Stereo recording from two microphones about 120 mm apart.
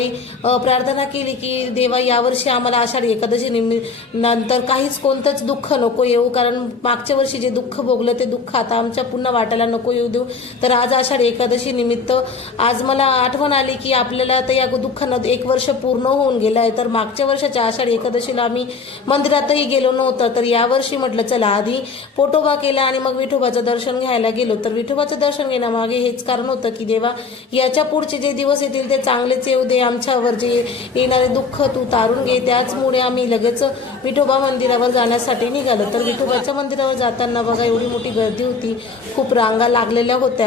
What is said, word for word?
प्रार्थना केली की देवा यावर्षी आम्हाला आषाढी एकादशी नंतर काहीच कोणतंच दुःख नको येऊ, कारण मागच्या वर्षी जे दुःख भोगलं ते दुःख आता आमच्या पुन्हा वाटायला नको येऊ देऊ. तर आज आषाढी एकादशी निमित्त आज मला आठवण आली की आपल्याला तर या दुःखानं एक वर्ष पूर्ण होऊन गेलं आहे. तर मागच्या वर्षाच्या आषाढी एकादशीला आम्ही मंदिरातही गेलो नव्हतं, तर यावर्षी म्हटलं चला आधी पोटोबा केला आणि मग विठोबाचं दर्शन घ्यायला गेलो. तर विठोबाचं दर्शन घेण्यामागे हेच कारण होतं की देवा याच्या पुढचे जे दिवस येतील ते चांगलेच येऊ दे, आमच्यावर जे येणारे दुःख तू तारून घे. त्याचमुळे आम्ही लगेच विठोबा मंदिरावर जाण्यासाठी निघालो. तर विठोबाच्या मंदिरावर जाताना बघा एवढी मोठी गर्दी होती, खूप रांगा लागलेल्या होत्या.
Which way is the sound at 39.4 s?
45° left (ahead or behind).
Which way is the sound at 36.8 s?
45° left (ahead or behind).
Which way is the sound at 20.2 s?
55° left (ahead or behind).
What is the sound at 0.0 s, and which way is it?
A woman's voice, 55° left (ahead or behind).